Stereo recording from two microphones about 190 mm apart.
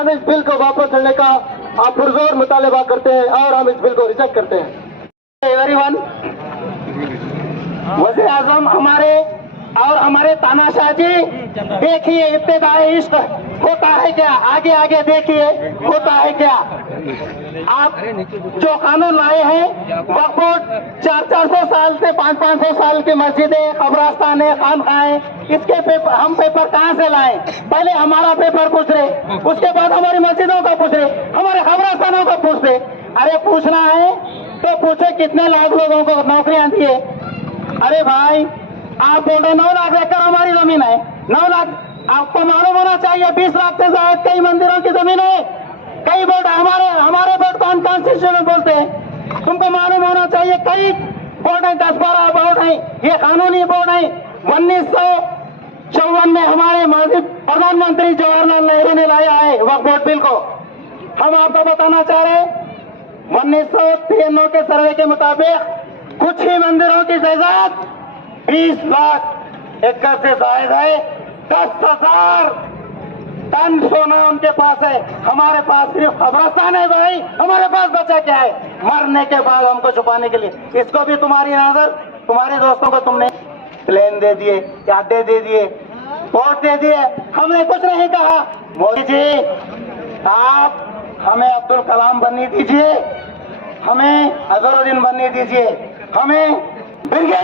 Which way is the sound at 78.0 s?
35° left (ahead or behind).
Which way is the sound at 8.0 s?
40° left (ahead or behind).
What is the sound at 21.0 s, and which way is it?
A man's voice, 40° left (ahead or behind).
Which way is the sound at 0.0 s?
35° left (ahead or behind).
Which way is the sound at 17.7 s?
40° left (ahead or behind).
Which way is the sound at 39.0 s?
40° left (ahead or behind).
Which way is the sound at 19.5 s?
40° left (ahead or behind).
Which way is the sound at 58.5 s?
40° left (ahead or behind).